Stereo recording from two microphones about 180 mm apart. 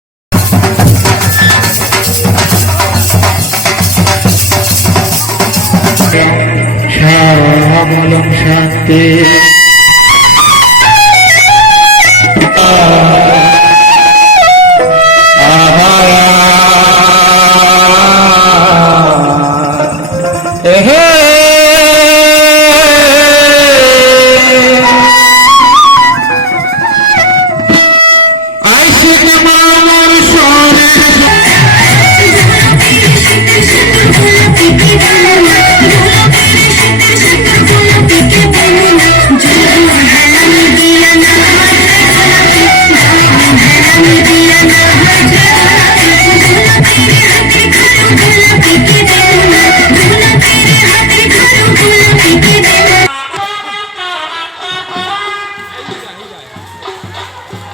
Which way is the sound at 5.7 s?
Centre (ahead or behind).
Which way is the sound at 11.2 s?
40° left (ahead or behind).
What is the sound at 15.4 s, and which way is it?
Vehicle, 35° right (ahead or behind).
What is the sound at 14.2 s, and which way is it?
Music, 35° right (ahead or behind).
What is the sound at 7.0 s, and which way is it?
Music, 50° left (ahead or behind).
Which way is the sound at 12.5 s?
40° right (ahead or behind).